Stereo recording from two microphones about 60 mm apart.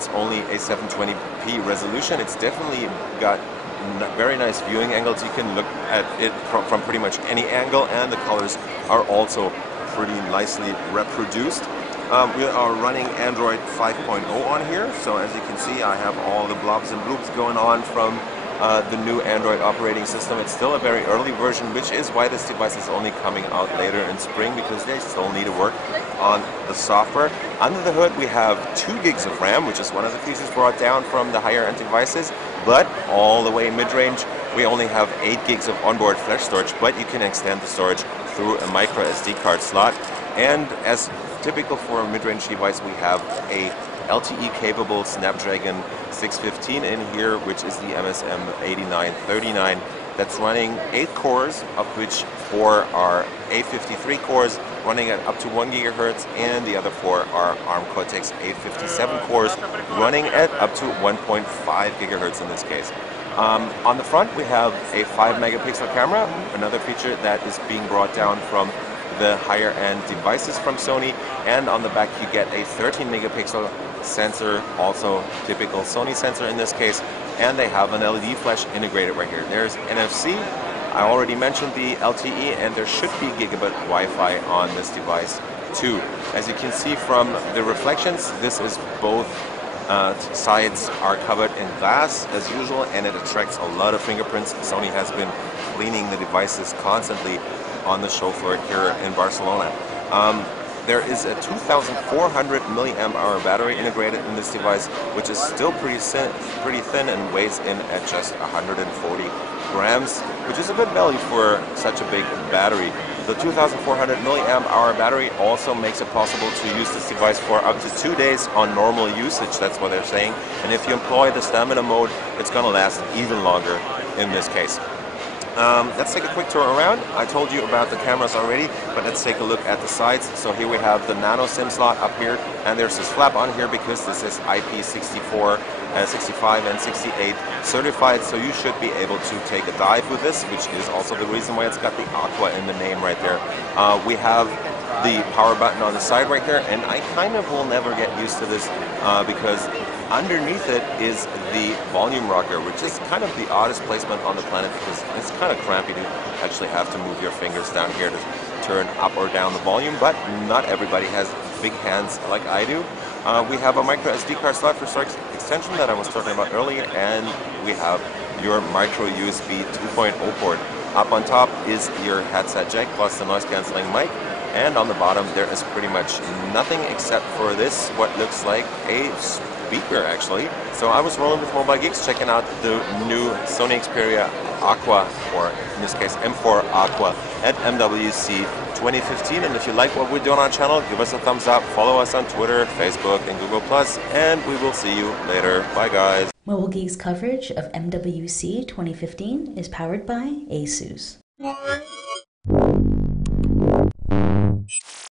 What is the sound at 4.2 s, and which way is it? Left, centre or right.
Speech, left.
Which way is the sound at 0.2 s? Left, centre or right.
Left.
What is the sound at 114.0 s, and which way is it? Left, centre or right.
Speech, left.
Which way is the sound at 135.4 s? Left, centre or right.
Left.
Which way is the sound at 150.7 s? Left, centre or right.
Left.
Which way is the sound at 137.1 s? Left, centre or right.
Left.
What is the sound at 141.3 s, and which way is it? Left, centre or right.
Speech, left.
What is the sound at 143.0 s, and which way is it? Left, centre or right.
Speech, left.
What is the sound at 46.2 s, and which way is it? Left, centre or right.
A man's voice, left.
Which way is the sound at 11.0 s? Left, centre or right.
Left.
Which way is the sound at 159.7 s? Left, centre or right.
Left.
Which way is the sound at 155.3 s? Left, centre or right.
Left.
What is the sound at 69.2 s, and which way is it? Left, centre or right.
A man's voice, left.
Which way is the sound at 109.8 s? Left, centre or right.
Left.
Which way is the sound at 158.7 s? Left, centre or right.
Left.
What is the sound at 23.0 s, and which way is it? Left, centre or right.
Speech, left.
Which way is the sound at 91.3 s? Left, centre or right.
Left.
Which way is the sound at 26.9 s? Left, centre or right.
Left.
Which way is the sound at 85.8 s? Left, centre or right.
Left.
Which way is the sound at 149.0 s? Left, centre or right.
Left.